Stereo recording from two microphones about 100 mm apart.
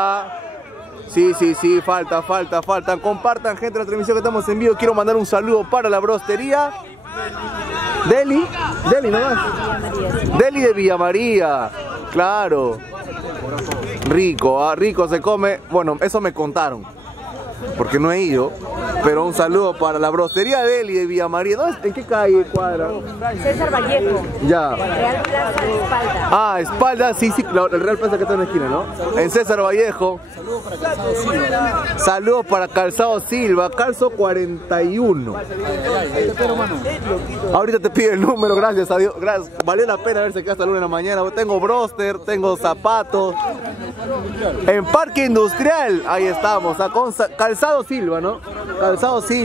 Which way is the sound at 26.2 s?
5° right (ahead or behind).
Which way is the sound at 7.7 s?
15° left (ahead or behind).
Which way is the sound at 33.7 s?
35° right (ahead or behind).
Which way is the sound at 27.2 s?
Centre (ahead or behind).